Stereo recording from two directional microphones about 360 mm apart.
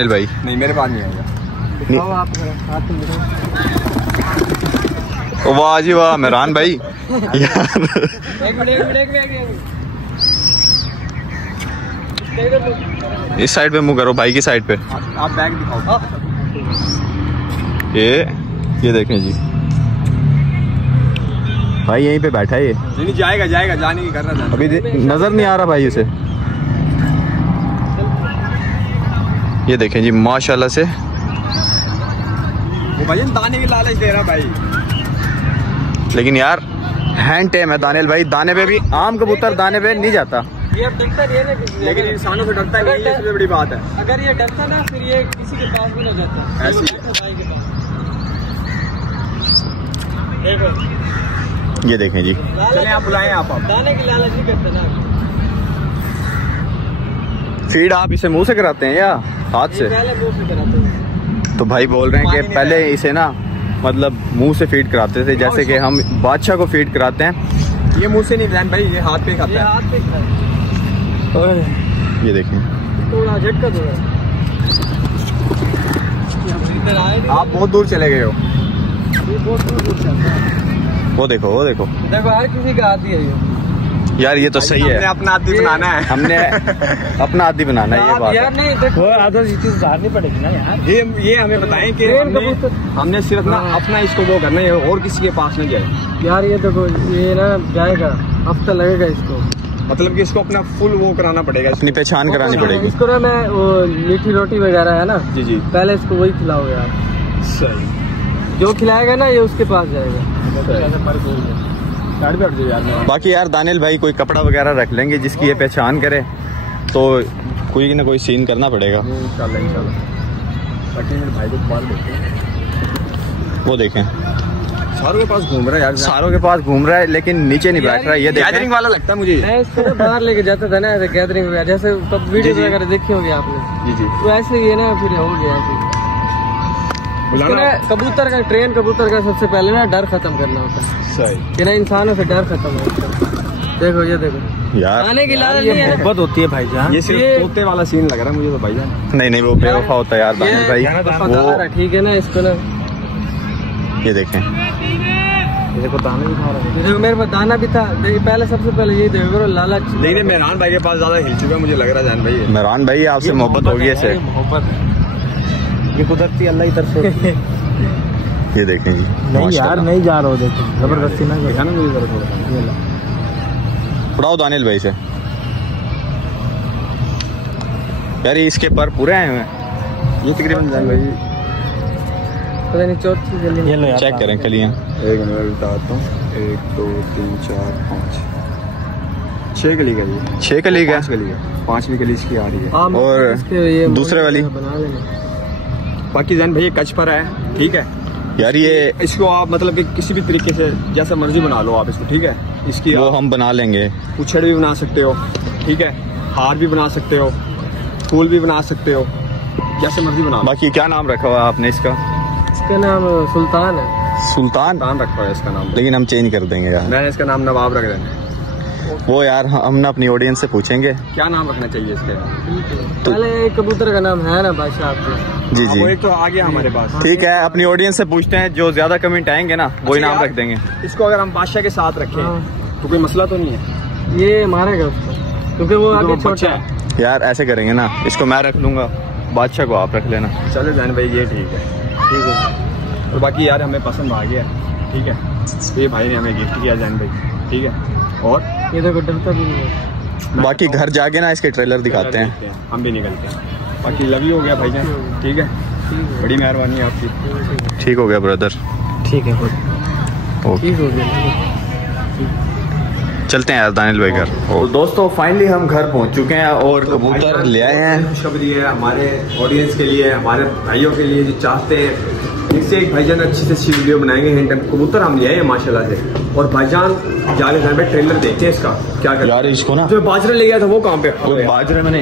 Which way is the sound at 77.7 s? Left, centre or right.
Centre.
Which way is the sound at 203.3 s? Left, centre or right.
Centre.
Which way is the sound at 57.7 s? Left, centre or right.
Centre.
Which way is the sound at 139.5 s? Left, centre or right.
Centre.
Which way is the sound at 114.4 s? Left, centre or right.
Centre.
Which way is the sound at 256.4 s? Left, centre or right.
Left.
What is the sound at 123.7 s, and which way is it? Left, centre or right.
Speech, centre.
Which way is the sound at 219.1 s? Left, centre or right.
Centre.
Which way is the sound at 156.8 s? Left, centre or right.
Centre.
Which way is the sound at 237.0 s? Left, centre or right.
Centre.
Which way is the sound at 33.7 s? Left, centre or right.
Left.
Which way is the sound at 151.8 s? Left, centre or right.
Centre.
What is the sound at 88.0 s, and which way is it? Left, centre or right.
Speech, left.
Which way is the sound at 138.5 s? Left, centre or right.
Right.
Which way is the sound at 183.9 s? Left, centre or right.
Centre.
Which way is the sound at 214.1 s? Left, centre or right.
Centre.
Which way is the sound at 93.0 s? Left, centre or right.
Centre.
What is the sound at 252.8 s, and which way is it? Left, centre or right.
Speech, centre.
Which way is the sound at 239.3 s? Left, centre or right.
Centre.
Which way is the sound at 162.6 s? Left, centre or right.
Centre.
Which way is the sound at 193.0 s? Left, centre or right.
Centre.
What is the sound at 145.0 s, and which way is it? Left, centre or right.
Speech, centre.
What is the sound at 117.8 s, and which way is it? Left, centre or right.
Speech, centre.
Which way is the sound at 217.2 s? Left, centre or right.
Centre.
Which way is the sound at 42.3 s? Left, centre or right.
Centre.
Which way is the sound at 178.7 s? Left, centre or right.
Centre.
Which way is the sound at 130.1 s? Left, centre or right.
Centre.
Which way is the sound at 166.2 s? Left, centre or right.
Right.